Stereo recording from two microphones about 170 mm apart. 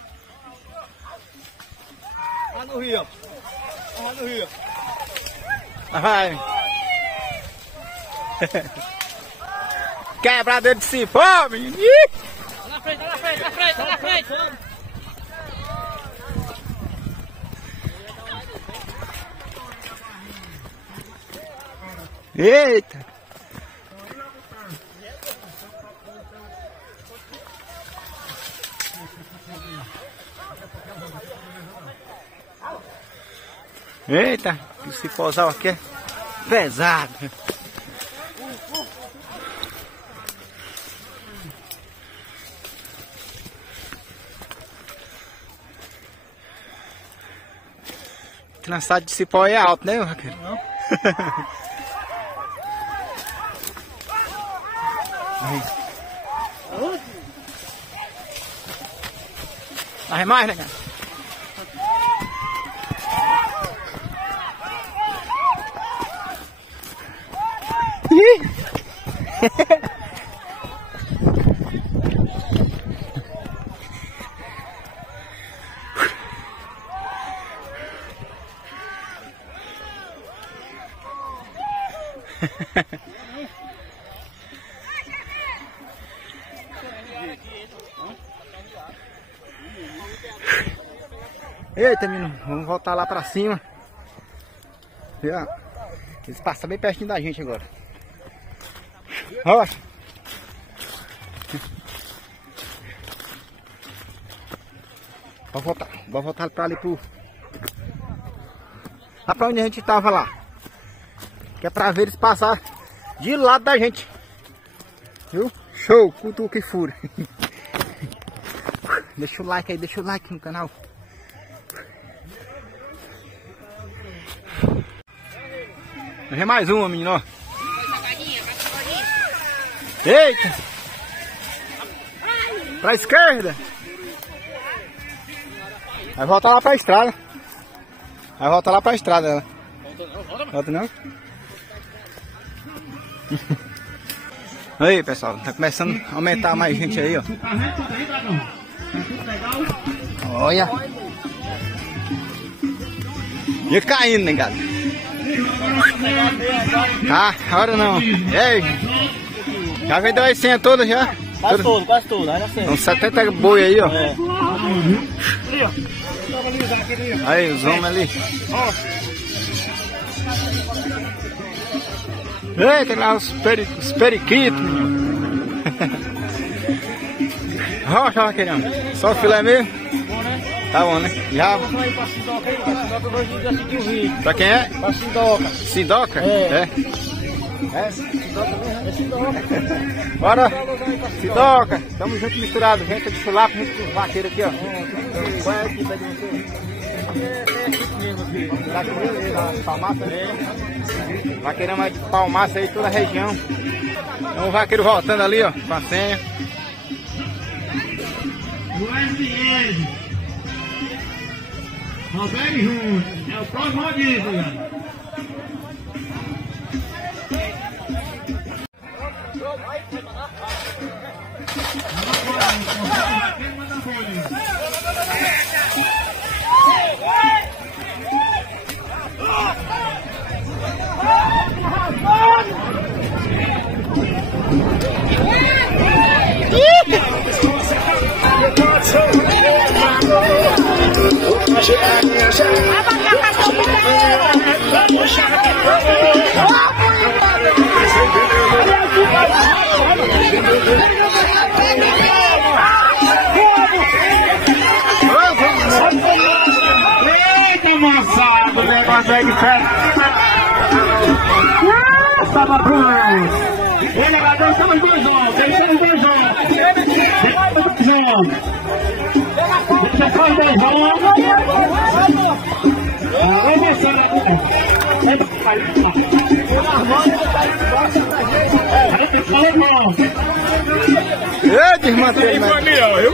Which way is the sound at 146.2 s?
20° right (ahead or behind).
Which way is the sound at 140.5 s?
5° right (ahead or behind).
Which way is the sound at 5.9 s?
Centre (ahead or behind).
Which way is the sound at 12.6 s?
25° right (ahead or behind).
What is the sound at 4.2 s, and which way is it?
Speech, 45° left (ahead or behind).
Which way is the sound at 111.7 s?
10° left (ahead or behind).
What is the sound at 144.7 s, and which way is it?
Speech, 5° left (ahead or behind).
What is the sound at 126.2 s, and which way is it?
Speech, 5° left (ahead or behind).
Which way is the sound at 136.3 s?
40° left (ahead or behind).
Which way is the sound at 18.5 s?
10° left (ahead or behind).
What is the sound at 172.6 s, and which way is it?
A man's voice, 5° left (ahead or behind).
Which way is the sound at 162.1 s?
Centre (ahead or behind).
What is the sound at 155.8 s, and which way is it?
Speech, centre (ahead or behind).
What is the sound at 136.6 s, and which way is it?
Speech, 15° left (ahead or behind).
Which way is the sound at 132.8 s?
10° left (ahead or behind).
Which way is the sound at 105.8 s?
10° right (ahead or behind).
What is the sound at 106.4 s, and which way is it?
Speech, 5° left (ahead or behind).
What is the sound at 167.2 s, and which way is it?
A man's voice, centre (ahead or behind).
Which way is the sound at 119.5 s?
15° left (ahead or behind).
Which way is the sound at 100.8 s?
15° left (ahead or behind).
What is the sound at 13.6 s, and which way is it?
Speech, 35° left (ahead or behind).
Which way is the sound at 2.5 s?
70° left (ahead or behind).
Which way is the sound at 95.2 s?
10° left (ahead or behind).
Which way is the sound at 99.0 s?
Centre (ahead or behind).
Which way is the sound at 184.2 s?
5° right (ahead or behind).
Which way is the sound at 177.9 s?
5° left (ahead or behind).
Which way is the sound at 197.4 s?
90° left.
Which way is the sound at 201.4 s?
Centre (ahead or behind).